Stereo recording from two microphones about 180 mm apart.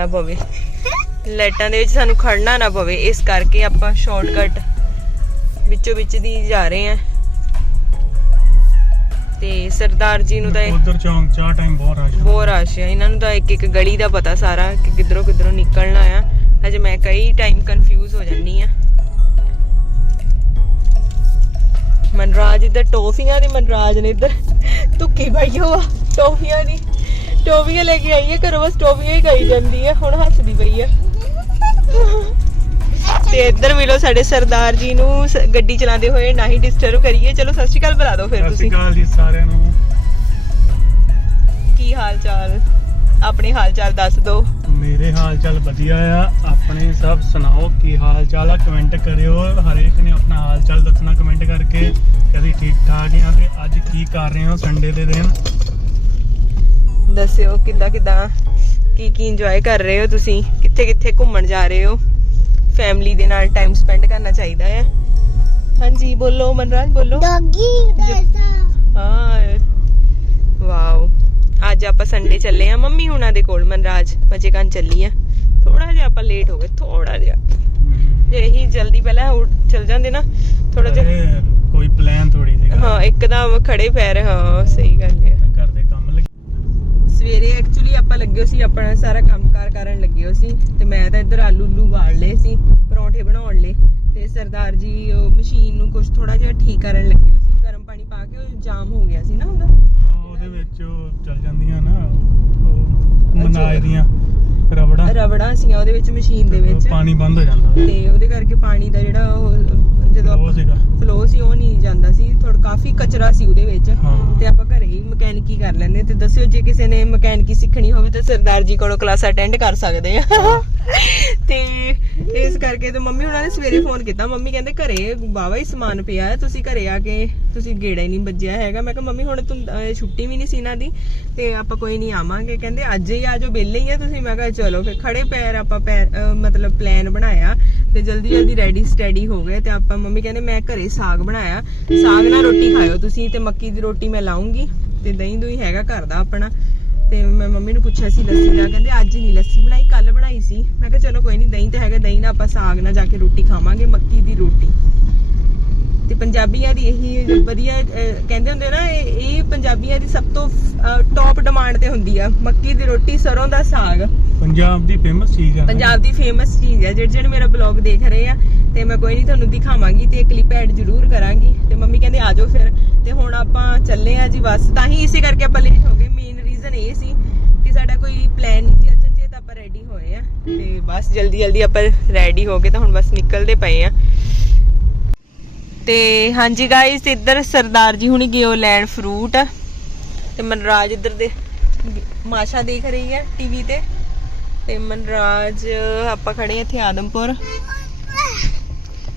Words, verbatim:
ਪਵੇ ਲਾਈਟਾਂ ਦੇ ਵਿੱਚ ਸਾਨੂੰ ਖੜਨਾ ਨਾ ਪਵੇ, ਇਸ ਕਰਕੇ ਆਪਾਂ ਸ਼ਾਰਟਕਟ ਵਿੱਚੋਂ ਵਿੱਚ ਦੀ ਜਾ ਰਹੇ ਆ। ਤੇ ਸਰਦਾਰ ਜੀ ਨੂੰ ਤਾਂ ਉਧਰ ਚੌਂਕ ਚਾਹ ਟਾਈਮ ਬਹੁਤ ਰਸ਼ ਬਹੁਤ ਰਸ਼ ਹੈ, ਇਹਨਾਂ ਨੂੰ ਤਾਂ ਇੱਕ ਇੱਕ ਗਲੀ ਦਾ ਪਤਾ ਸਾਰਾ ਕਿ ਕਿੱਧਰੋਂ ਕਿੱਧਰੋਂ ਨਿਕਲਣਾ ਆ। ਅਜੇ ਮੈਂ ਕਈ ਟਾਈਮ ਕਨਫਿਊਜ਼ ਹੋ ਜਾਂਦੀ ਆ। ਮਨਰਾਜ ਇੱਧਰ ਟੋਫੀਆਂ ਦੀ, ਮਨਰਾਜ ਨੇ ਇੱਧਰ ਧੁੱਕੀ ਪਾਈ ਹੋਆ ਟੋਫੀਆਂ ਦੀ, ਟੋਫੀਆਂ ਲੈ ਕੇ ਆਈ ਹੈ ਘਰੋਂ, ਬਸ ਟੋਫੀਆਂ ਹੀ ਖਾਈ ਜਾਂਦੀ ਹੈ, ਹੁਣ ਹੱਸਦੀ ਪਈ ਹੈ। ਤੇ ਇੱਧਰ ਮਿਲੋ ਸਾਡੇ ਸਰਦਾਰ ਜੀ ਨੂੰ ਗੱਡੀ ਚਲਾਉਂਦੇ ਹੋਏ, ਨਾ ਹੀ ਡਿਸਟਰਬ ਕਰੀਏ। ਚਲੋ ਸਤਿ ਸ਼੍ਰੀ ਅਕਾਲ ਬੁਲਾ ਦਿਓ ਫਿਰ ਤੁਸੀਂ। ਸਤਿ ਸ਼੍ਰੀ ਅਕਾਲ ਜੀ ਸਾਰਿਆਂ ਨੂੰ, ਕੀ ਹਾਲ ਚਾਲ? ਆਪਣੇ ਹਾਲ ਚਾਲ ਦੱਸ ਦਿਓ। ਮੇਰੇ ਹਾਲ ਚਾਲ ਵਧੀਆ ਆ, ਆਪਣੇ ਸਭ ਸੁਣਾਓ ਕੀ ਹਾਲ ਚਾਲ ਆ? ਕਮੈਂਟ ਕਰਿਓ, ਹਰੇਕ ਨੇ ਆਪਣਾ ਹਾਲ ਚਾਲ ਦੱਸਣਾ ਕਮੈਂਟ ਕਰਕੇ, ਕਦੀ ਠੀਕ ਠਾਕ ਆ ਤੇ ਅੱਜ ਕੀ ਕਰ ਰਹੇ ਹੋ ਸੰਡੇ ਦੇ ਦਿਨ ਦੱਸਿਓ। ਕਿੱਦਾਂ ਕਿੱਦਾਂ ਕੀ ਕੀ ਇੰਜੋਏ ਕਰ ਰਹੇ ਹੋ ਤੁਸੀਂ, ਕਿੱਥੇ ਕਿੱਥੇ ਘੁੰਮਣ ਜਾ ਰਹੇ ਹੋ? ਫੈਮਿਲੀ ਦੇ ਨਾਲ ਟਾਈਮ ਸਪੈਂਡ ਕਰਨਾ ਚਾਹੀਦਾ ਹੈ। ਹਾਂਜੀ ਬੋਲੋ ਮਨਰਾਜ, ਬੋਲੋ। ਹਾਂ ਵਾਓ, ਅੱਜ ਆਪਾਂ ਸੰਡੇ ਚੱਲੇ ਆ ਮੰਮੀ ਹੁਣਾਂ ਦੇ ਕੋਲ, ਮਨਰਾਜ ਮਜੇ ਕਰਨ ਚੱਲੀ ਆ। ਥੋੜਾ ਜਿਹਾ ਆਪਾਂ ਲੇਟ ਹੋ ਗਏ, ਥੋੜਾ ਜਿਹਾ, ਜੇ ਇਹੀ ਜਲਦੀ ਪਹਿਲਾਂ ਚੱਲ ਜਾਂਦੇ ਨਾ ਥੋੜਾ ਜਿਹਾ ਕੋਈ ਪਲਾਨ ਥੋੜੀ ਸੀ। ਹਾਂ ਇੱਕਦਮ ਖੜੇ ਪੈਰ, ਹਾਂ ਸਹੀ ਗੱਲ ਹੈ। ਘਰ ਦੇ ਕੰਮ ਲੱਗੇ ਸਵੇਰੇ, ਐਕਚੁਅਲੀ ਆਪਾਂ ਲੱਗੇ ਸੀ ਆਪਣਾ ਸਾਰਾ ਕੰਮਕਾਰ ਕਰਨ ਲੱਗੇ ਹੋ ਸੀ, ਤੇ ਮੈਂ ਤਾਂ ਇੱਧਰ ਆਲੂ ਉਲੂ ਉਬਾਲ ਲਏ ਸੀ ਪਰੌਂਠੇ ਬਣਾਉਣ ਲਈ, ਤੇ ਸਰਦਾਰ ਜੀ ਉਹ ਮਸ਼ੀਨ ਨੂੰ ਕੁਝ ਥੋੜਾ ਜਿਹਾ ਠੀਕ ਕਰਨ ਲੱਗੇ ਸੀ, ਗਰਮ ਪਾਣੀ ਪਾ ਕੇ, ਉਹ ਜਾਮ ਹੋ ਗਿਆ ਸੀ ਨਾ ਉਹਦਾ, ਉਹਦੇ ਵਿੱਚ ਉਹ ਚੱਲ ਜਾਂਦੀਆਂ ਨਾ ਉਹ ਮਨਾਏ ਦੀਆਂ ਰਬੜਾਂ ਰਬੜਾਂ ਸੀ ਉਹਦੇ ਵਿੱਚ, ਮਸ਼ੀਨ ਦੇ ਵਿੱਚ ਪਾਣੀ ਬੰਦ ਹੋ ਜਾਂਦਾ, ਤੇ ਉਹਦੇ ਕਰਕੇ ਪਾਣੀ ਦਾ ਜਿਹੜਾ ਉਹ ਜਦੋਂ ਫਲੋ ਸੀ ਉਹ ਨਹੀਂ ਜਾਂਦਾ ਸੀ, ਥੋੜਾ ਕਾਫੀ ਕਚਰਾ ਸੀ ਉਹਦੇ ਵਿੱਚ, ਤੇ ਆਪਾਂ ਘਰੇ ਹੀ ਮਕੈਨਿਕੀ ਕਰ ਲੈਂਦੇ। ਤੇ ਦੱਸਿਓ ਜੇ ਕਿਸੇ ਨੇ ਮਕੈਨਿਕੀ ਸਿੱਖਣੀ ਹੋਵੇ ਤਾਂ ਸਰਦਾਰ ਜੀ ਕੋਲੋਂ ਕਲਾਸ ਅਟੈਂਡ ਕਰ ਸਕਦੇ ਆ। ਤੇ ਇਸ ਕਰਕੇ ਤੇ ਮੰਮੀ ਉਹਨਾਂ ਨੇ ਸਵੇਰੇ ਫੋਨ ਕੀਤਾ, ਮੰਮੀ ਕਹਿੰਦੇ ਘਰੇ ਵਾਹਵਾ ਹੀ ਸਮਾਨ ਪਿਆ ਹੈ, ਤੁਸੀਂ ਘਰੇ ਆ ਕੇ ਤੁਸੀਂ ਗੇੜਾ ਹੀ ਨਹੀਂ ਵੱਜਿਆ ਹੈਗਾ। ਮੈਂ ਕਿਹਾ ਮੰਮੀ ਹੁਣ ਤੁਹਾਨੂੰ ਛੁੱਟੀ ਵੀ ਨਹੀਂ ਸੀ ਇਹਨਾਂ ਦੀ, ਤੇ ਆਪਾਂ ਕੋਈ ਨਹੀਂ ਆਵਾਂਗੇ, ਕਹਿੰਦੇ ਅੱਜ ਹੀ ਆ ਜਾਓ, ਵਿਹਲੇ ਹੀ ਆ ਤੁਸੀਂ। ਮੈਂ ਕਿਹਾ ਚਲੋ ਫਿਰ ਖੜੇ ਪੈਰ ਆਪਾਂ ਪੈਰ ਮਤਲਬ ਪਲਾਨ ਬਣਾਇਆ, ਤੇ ਜਲਦੀ ਜਲਦੀ ਰੈਡੀ ਸਟੈਡੀ ਹੋ ਗਏ। ਤੇ ਆਪਾਂ ਮੰਮੀ ਕਹਿੰਦੇ ਮੈਂ ਘਰੇ ਸਾਗ ਬਣਾਇਆ, ਸਾਗ ਨਾਲ ਰੋਟੀ ਖਾਇਓ ਤੁਸੀਂ, ਤੇ ਮੱਕੀ ਦੀ ਰੋਟੀ ਮੈਂ ਲਾਉਂਗੀ, ਤੇ ਦਹੀਂ ਦੁਹੀਂ ਹੈਗਾ ਘਰ ਦਾ ਆਪਣਾ। ਤੇ ਮੈਂ ਮੰਮੀ ਨੂੰ ਪੁੱਛਿਆ ਸੀ ਲੱਸੀ ਦਾ, ਕਹਿੰਦੇ ਅੱਜ ਨਹੀਂ ਲੱਸੀ ਬਣਾਈ, ਕੱਲ ਬਣਾਈ ਸੀ। ਮੈਂ ਕਿਹਾ ਚਲੋ ਕੋਈ ਨਹੀਂ, ਦਹੀਂ ਤਾਂ ਹੈਗਾ, ਦਹੀਂ ਨਾਲ ਆਪਾਂ ਸਾਗ ਨਾਲ ਜਾ ਕੇ ਰੋਟੀ ਖਾਵਾਂਗੇ, ਮੱਕੀ ਦੀ ਰੋਟੀ। ਤੇ ਪੰਜਾਬੀਆਂ ਦੀ ਇਹੀ ਵਧੀਆ ਕਹਿੰਦੇ ਹੁੰਦੇ ਨਾ, ਇਹ ਪੰਜਾਬੀਆਂ ਦੀ ਸਭ ਤੋਂ ਟੌਪ ਡਿਮਾਂਡ ਤੇ ਹੁੰਦੀ ਆ, ਮੱਕੀ ਦੀ ਰੋਟੀ ਸਰੋਂ ਦਾ ਸਾਗ। ਪੰਜਾਬ ਦੀ ਫੇਮਸ ਚੀਜ਼ ਆ, ਪੰਜਾਬ ਦੀ ਫੇਮਸ ਚੀਜ਼ ਆ। ਜਿਹੜੇ ਜਿਹੜੇ ਮੇਰਾ ਬਲੌਗ ਦੇਖ ਰਹੇ ਆ, ਤੇ ਮੈਂ ਕੋਈ ਨਹੀਂ ਤੁਹਾਨੂੰ ਦਿਖਾਵਾਂਗੀ, ਤੇ ਕਲਿੱਪ ਐਡ ਜ਼ਰੂਰ ਕਰਾਂਗੀ। ਤੇ ਮੰਮੀ ਕਹਿੰਦੇ ਆ ਜਾਓ ਫਿਰ, ਤੇ ਹੁਣ ਆਪਾਂ ਚੱਲੇ ਆ ਜੀ ਬਸ। ਤਾਂ ਹੀ ਇਸੇ ਕਰਕੇ ਆਪਾਂ ਲੇਟ ਹੋ ਗਏ, ਮੇਨ ਰੀਜ਼ਨ ਇਹ ਸੀ ਕਿ ਸਾਡਾ ਕੋਈ ਪਲਾਨ ਨਹੀਂ ਸੀ, ਅਚਨਚੇਤ ਆਪਾਂ ਰੈਡੀ ਹੋਏ ਆ, ਤੇ ਬਸ ਜਲਦੀ ਜਲਦੀ ਆਪਾਂ ਰੈਡੀ ਹੋ ਗਏ, ਤਾਂ ਹੁਣ ਬਸ ਨਿਕਲਦੇ ਪਏ ਆ। ਤੇ ਹਾਂਜੀ ਗਾਇਸ, ਇੱਧਰ ਸਰਦਾਰ ਜੀ ਹੁਣੀ ਗਏ ਲੈਣ ਫਰੂਟ, ਤੇ ਮਨਰਾਜ ਇੱਧਰ ਦੇ ਮਾਸ਼ਾ ਦੇਖ ਰਹੀ ਹੈ ਟੀਵੀ ਤੇ, ਤੇ ਮਨਰਾਜ ਆਪਾਂ ਖੜੇ ਇੱਥੇ ਆਦਮਪੁਰ।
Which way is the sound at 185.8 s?
15° left (ahead or behind).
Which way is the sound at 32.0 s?
25° right (ahead or behind).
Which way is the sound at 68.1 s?
35° right (ahead or behind).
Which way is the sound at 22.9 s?
15° right (ahead or behind).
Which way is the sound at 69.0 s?
10° right (ahead or behind).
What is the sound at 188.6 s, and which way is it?
Speech, 15° left (ahead or behind).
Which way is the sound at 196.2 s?
20° left (ahead or behind).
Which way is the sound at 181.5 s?
Centre (ahead or behind).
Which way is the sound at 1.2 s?
5° left (ahead or behind).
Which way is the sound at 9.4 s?
Centre (ahead or behind).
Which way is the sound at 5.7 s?
15° right (ahead or behind).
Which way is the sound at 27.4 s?
30° right (ahead or behind).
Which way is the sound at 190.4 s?
10° right (ahead or behind).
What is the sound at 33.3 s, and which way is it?
Speech, 5° right (ahead or behind).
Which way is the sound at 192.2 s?
65° right (ahead or behind).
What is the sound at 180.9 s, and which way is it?
Speech, 55° left (ahead or behind).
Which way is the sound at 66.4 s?
10° right (ahead or behind).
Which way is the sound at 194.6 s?
70° right (ahead or behind).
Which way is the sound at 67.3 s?
10° right (ahead or behind).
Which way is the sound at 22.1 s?
Centre (ahead or behind).